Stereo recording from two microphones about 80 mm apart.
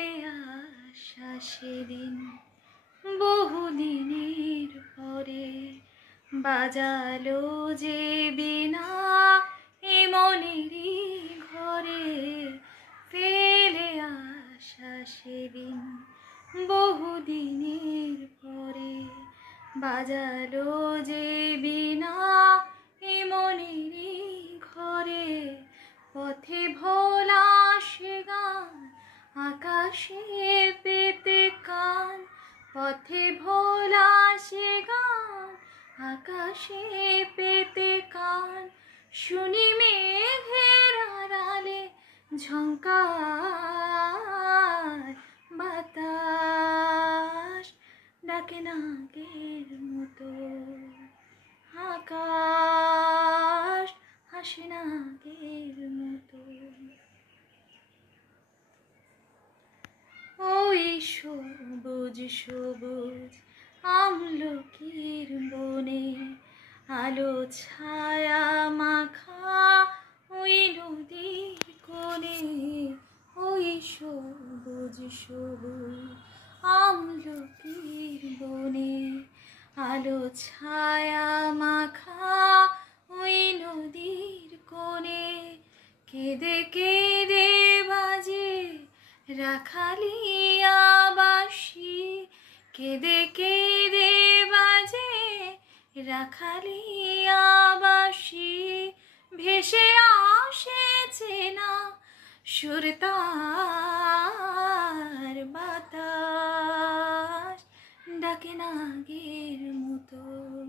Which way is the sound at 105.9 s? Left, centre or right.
Right.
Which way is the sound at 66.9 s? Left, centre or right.
Right.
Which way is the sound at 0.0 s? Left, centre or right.
Right.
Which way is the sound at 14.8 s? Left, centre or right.
Right.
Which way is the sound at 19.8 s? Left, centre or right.
Right.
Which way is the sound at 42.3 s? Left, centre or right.
Right.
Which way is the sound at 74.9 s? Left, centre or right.
Right.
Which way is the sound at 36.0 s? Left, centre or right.
Right.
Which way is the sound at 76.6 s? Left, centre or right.
Right.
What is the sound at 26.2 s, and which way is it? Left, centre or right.
Female singing, right.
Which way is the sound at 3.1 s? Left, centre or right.
Right.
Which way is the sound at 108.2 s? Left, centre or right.
Right.